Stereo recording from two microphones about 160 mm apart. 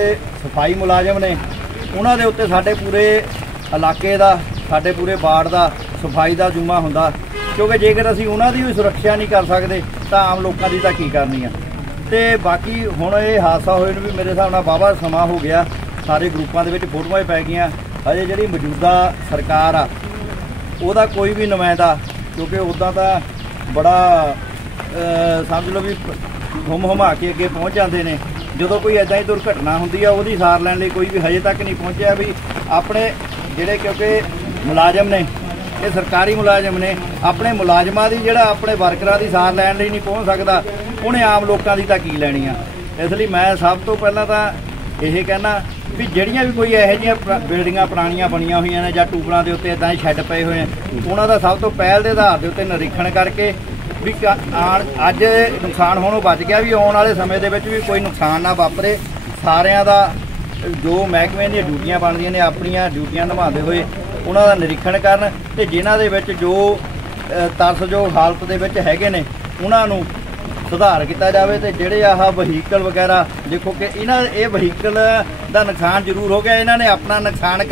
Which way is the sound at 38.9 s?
15° right (ahead or behind).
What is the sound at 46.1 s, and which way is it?
Speech, 10° right (ahead or behind).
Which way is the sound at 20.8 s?
10° right (ahead or behind).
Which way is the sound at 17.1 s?
10° right (ahead or behind).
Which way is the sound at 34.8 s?
10° right (ahead or behind).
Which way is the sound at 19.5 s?
10° right (ahead or behind).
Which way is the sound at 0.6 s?
15° right (ahead or behind).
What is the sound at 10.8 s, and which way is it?
Speech, 10° right (ahead or behind).